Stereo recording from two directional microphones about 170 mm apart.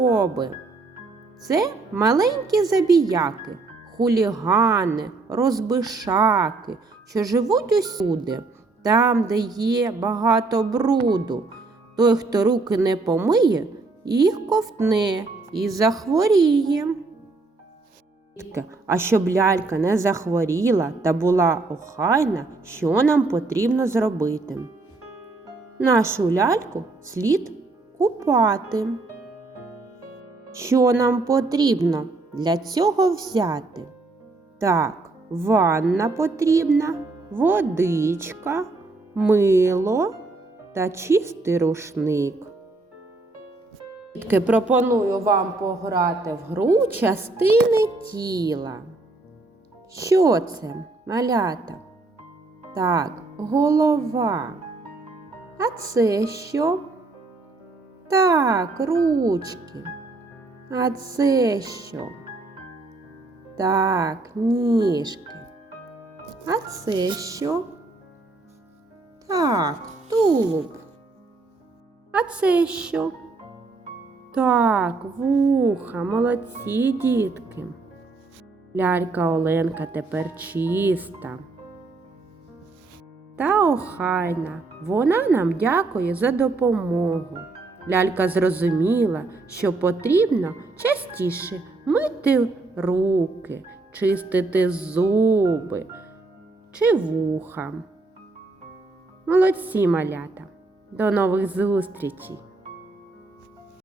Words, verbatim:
хвороби. Це маленькі забіяки, хулігани, розбишаки, що живуть усюди, там, де є багато бруду. Той, хто руки не помиє, їх ковтне і захворіє. А щоб лялька не захворіла та була охайна, що нам потрібно зробити? Нашу ляльку слід купати. Що нам потрібно для цього взяти? Так, ванна потрібна, водичка, мило та чистий рушник. Дітки, пропоную вам пограти в гру частини тіла. Що це, малята? Так, голова. А це що? Так, ручки. А це що? Так, ніжки. А це що? Так, тулуб. А це що? Так, вуха, молодці, дітки. Лялька Оленка тепер чиста та охайна. Вона нам дякує за допомогу. Лялька зрозуміла, що потрібно частіше мити руки, чистити зуби чи вуха. Молодці, малята! До нових зустрічей!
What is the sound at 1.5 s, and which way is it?
Speech, 20° right (ahead or behind).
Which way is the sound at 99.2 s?
10° right (ahead or behind).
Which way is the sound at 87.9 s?
10° right (ahead or behind).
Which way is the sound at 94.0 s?
10° right (ahead or behind).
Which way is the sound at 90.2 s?
10° right (ahead or behind).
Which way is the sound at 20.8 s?
15° right (ahead or behind).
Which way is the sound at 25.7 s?
15° right (ahead or behind).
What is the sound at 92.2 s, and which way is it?
A woman's voice, 10° right (ahead or behind).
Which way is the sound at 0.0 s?
20° right (ahead or behind).